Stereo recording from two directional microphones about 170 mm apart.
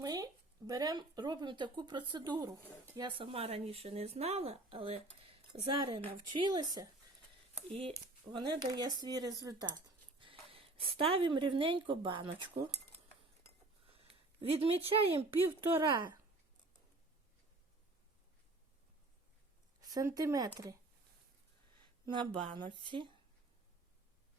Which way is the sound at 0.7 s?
25° right (ahead or behind).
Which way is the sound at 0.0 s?
20° right (ahead or behind).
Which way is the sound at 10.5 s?
30° right (ahead or behind).